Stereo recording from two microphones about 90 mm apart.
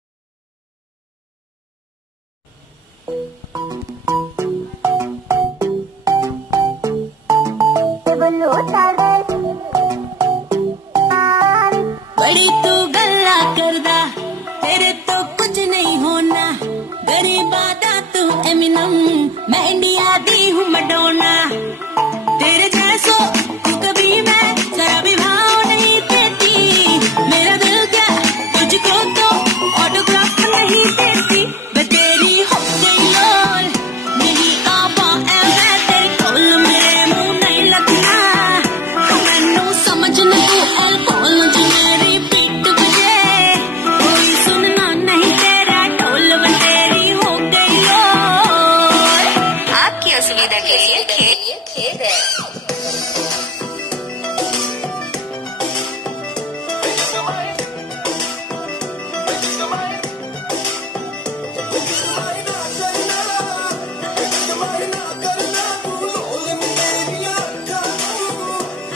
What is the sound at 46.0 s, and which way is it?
Music, 20° right (ahead or behind).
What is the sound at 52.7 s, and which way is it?
Music, 5° left (ahead or behind).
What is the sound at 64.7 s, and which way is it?
Music, 15° left (ahead or behind).